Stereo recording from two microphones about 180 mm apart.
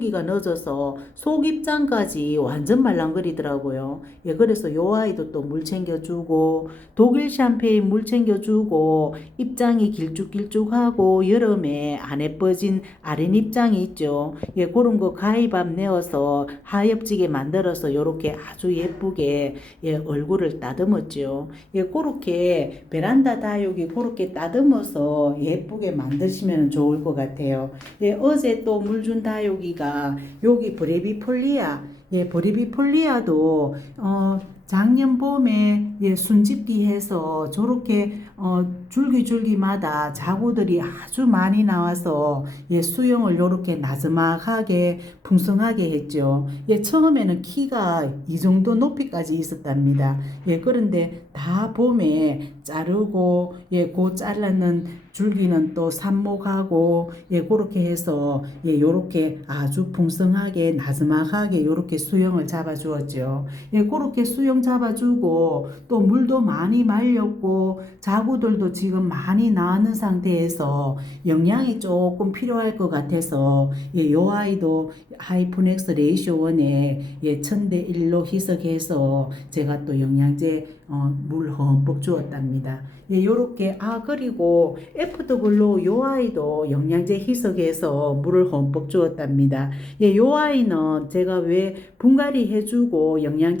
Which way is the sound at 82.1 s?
10° right (ahead or behind).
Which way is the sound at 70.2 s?
20° right (ahead or behind).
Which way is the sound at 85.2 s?
15° left (ahead or behind).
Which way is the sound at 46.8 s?
25° right (ahead or behind).